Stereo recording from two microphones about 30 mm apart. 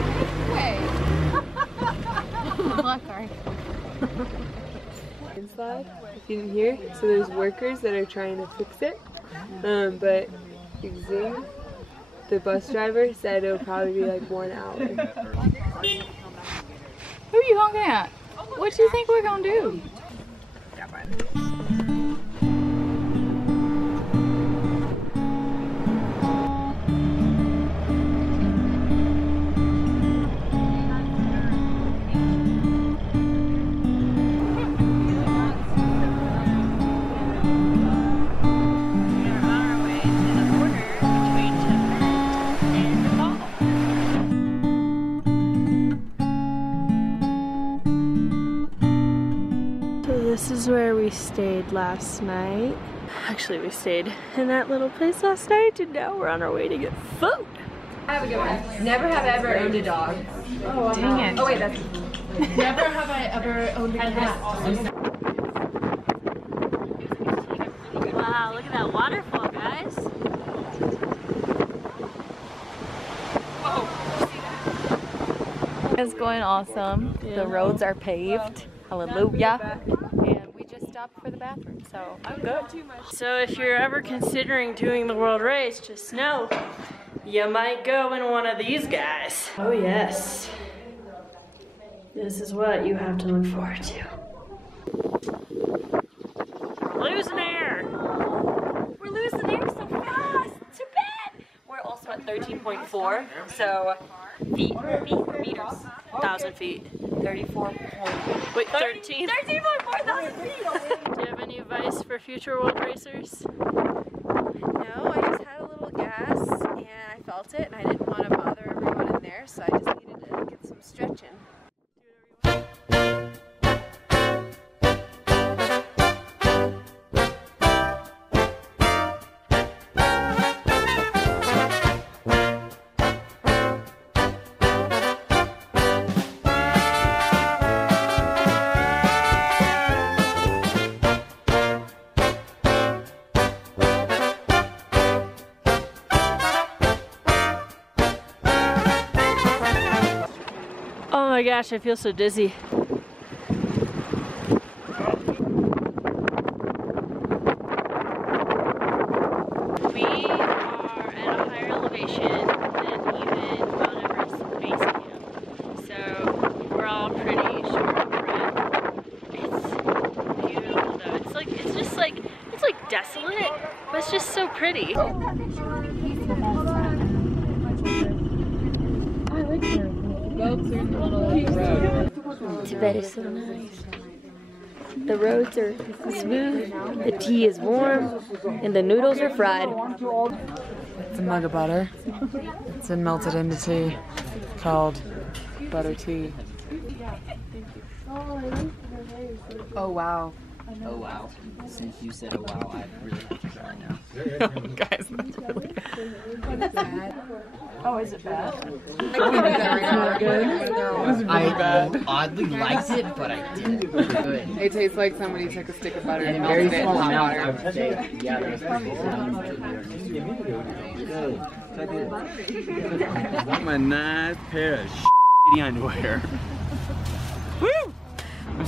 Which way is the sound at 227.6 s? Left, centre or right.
Centre.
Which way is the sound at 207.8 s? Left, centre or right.
Right.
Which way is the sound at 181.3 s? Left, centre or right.
Centre.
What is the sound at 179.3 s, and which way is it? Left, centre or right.
Vehicle, centre.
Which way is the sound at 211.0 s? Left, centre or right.
Centre.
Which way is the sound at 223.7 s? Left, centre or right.
Centre.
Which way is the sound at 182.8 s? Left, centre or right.
Centre.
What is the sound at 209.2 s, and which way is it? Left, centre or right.
Speech, centre.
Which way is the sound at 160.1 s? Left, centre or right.
Centre.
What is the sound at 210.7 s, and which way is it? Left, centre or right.
Speech, centre.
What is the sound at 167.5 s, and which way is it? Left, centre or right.
Wind noise, centre.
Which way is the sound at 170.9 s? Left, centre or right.
Centre.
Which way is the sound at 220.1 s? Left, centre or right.
Centre.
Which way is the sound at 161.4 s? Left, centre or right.
Centre.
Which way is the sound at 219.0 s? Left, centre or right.
Centre.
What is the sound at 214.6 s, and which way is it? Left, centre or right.
A woman's voice, right.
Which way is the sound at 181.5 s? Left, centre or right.
Centre.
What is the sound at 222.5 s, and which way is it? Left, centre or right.
Speech, right.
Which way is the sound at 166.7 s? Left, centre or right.
Centre.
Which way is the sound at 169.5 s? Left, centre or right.
Centre.